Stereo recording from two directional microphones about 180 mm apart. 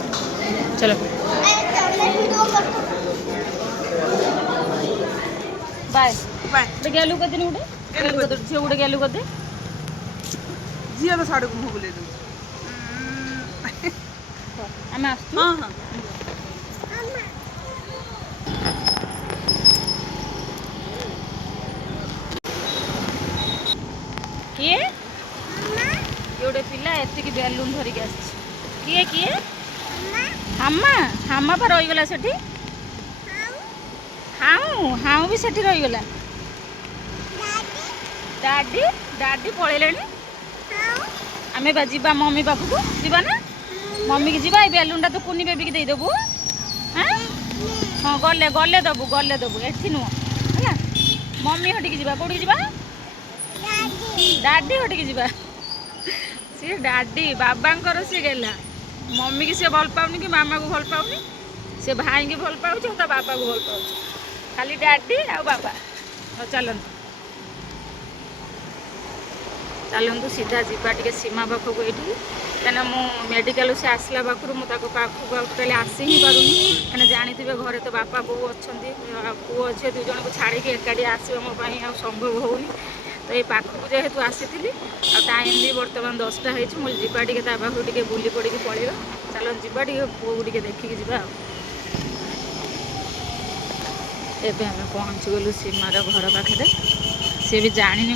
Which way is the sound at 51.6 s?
5° right (ahead or behind).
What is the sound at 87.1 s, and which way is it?
Speech, 5° right (ahead or behind).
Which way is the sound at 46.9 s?
Centre (ahead or behind).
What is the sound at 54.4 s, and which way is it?
Speech, 5° right (ahead or behind).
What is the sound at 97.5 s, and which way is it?
Speech, 10° right (ahead or behind).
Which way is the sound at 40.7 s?
10° right (ahead or behind).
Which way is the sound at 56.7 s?
Centre (ahead or behind).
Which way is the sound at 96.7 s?
60° right (ahead or behind).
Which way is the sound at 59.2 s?
10° right (ahead or behind).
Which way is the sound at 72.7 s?
5° right (ahead or behind).